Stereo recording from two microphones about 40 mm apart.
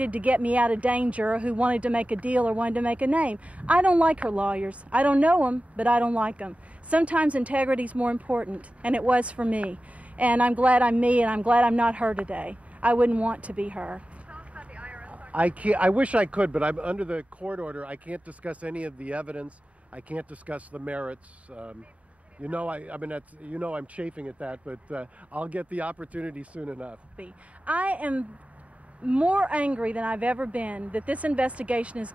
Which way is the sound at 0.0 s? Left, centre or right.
Right.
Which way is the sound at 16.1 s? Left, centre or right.
Right.